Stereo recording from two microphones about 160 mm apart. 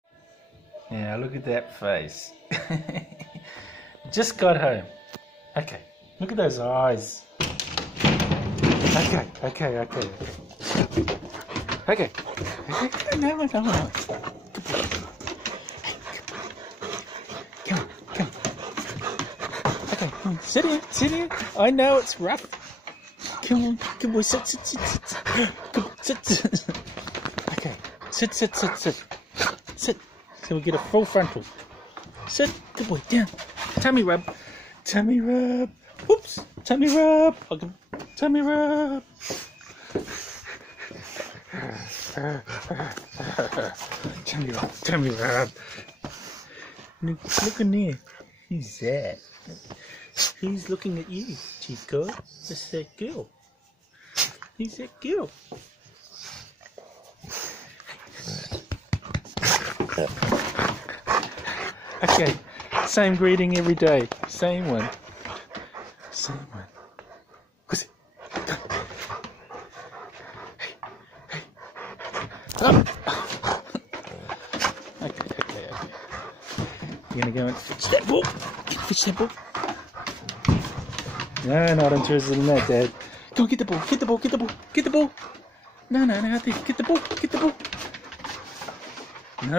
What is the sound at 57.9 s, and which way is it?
Dog, 5° left (ahead or behind).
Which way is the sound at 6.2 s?
10° left (ahead or behind).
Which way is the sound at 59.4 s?
30° left (ahead or behind).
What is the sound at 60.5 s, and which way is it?
Dog, 15° left (ahead or behind).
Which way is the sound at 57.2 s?
10° right (ahead or behind).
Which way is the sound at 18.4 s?
20° right (ahead or behind).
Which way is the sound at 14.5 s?
10° left (ahead or behind).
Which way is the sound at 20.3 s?
20° left (ahead or behind).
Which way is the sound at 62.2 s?
10° left (ahead or behind).